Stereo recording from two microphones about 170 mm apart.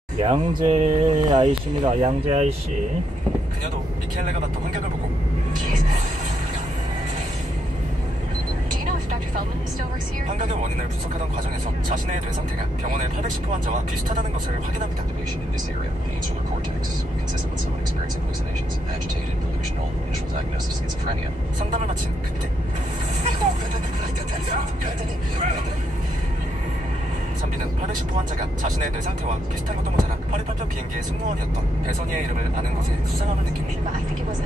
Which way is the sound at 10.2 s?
50° right (ahead or behind).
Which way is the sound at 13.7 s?
50° right (ahead or behind).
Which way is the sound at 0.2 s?
30° right (ahead or behind).